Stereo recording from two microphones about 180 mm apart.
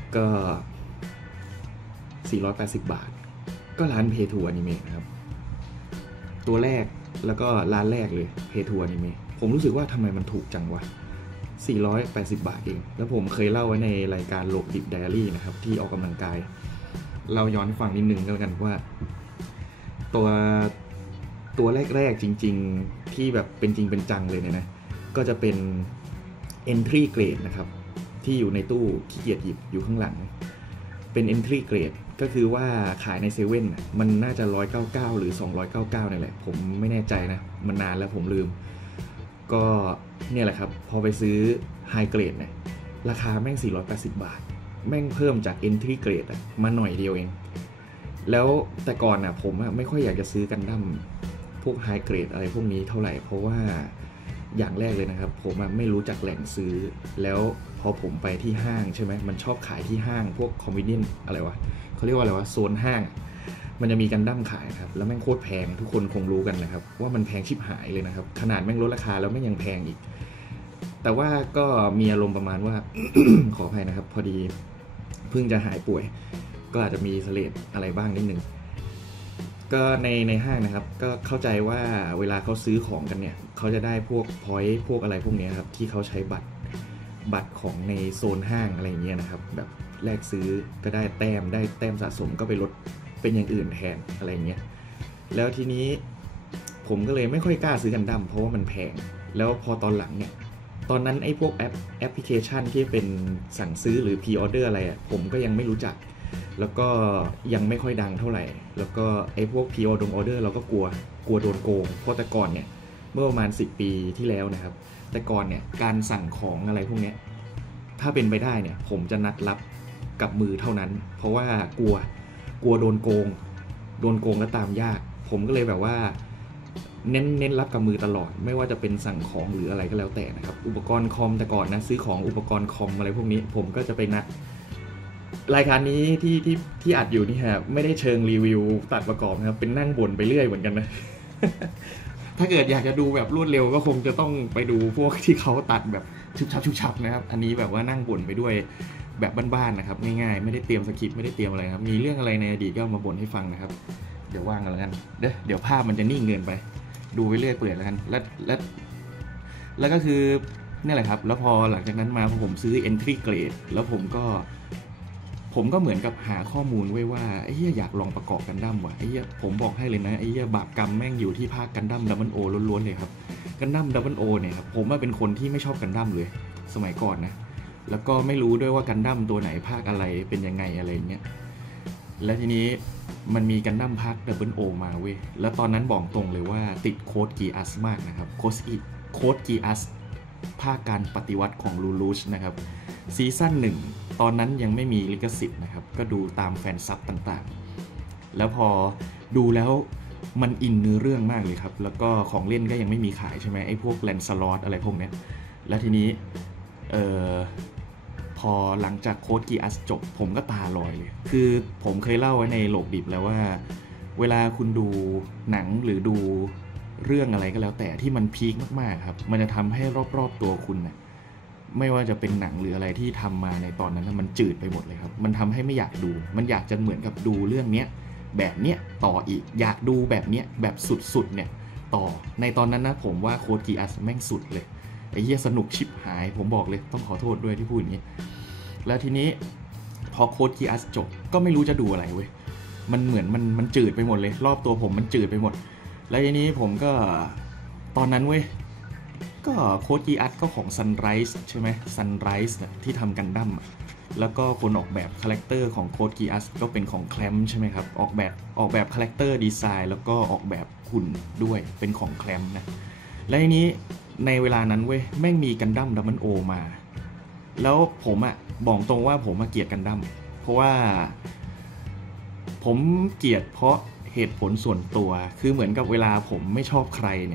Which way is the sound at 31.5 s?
45° right (ahead or behind).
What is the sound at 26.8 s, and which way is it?
Speech, 45° right (ahead or behind).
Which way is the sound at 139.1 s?
50° right (ahead or behind).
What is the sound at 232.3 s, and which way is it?
Speech, 60° right (ahead or behind).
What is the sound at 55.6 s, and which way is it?
Speech, 45° right (ahead or behind).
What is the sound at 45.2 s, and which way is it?
Speech, 45° right (ahead or behind).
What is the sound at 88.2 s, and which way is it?
Speech, 45° right (ahead or behind).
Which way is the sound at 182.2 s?
60° right (ahead or behind).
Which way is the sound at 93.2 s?
45° right (ahead or behind).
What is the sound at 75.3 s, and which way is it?
Speech, 50° right (ahead or behind).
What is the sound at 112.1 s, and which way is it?
Speech, 50° right (ahead or behind).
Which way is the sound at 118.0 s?
50° right (ahead or behind).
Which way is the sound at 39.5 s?
45° right (ahead or behind).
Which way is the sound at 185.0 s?
55° right (ahead or behind).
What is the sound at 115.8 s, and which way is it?
Speech, 55° right (ahead or behind).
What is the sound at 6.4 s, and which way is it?
Speech, 55° right (ahead or behind).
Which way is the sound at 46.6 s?
45° right (ahead or behind).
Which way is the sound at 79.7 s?
50° right (ahead or behind).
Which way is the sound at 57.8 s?
45° right (ahead or behind).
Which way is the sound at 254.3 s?
55° right (ahead or behind).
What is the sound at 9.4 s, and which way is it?
Speech, 45° right (ahead or behind).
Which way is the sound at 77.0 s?
45° right (ahead or behind).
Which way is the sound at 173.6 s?
55° right (ahead or behind).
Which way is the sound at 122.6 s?
50° right (ahead or behind).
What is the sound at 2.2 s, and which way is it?
Speech, 45° right (ahead or behind).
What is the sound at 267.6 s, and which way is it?
Speech, 55° right (ahead or behind).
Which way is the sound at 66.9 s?
45° right (ahead or behind).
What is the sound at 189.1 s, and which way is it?
Speech, 55° right (ahead or behind).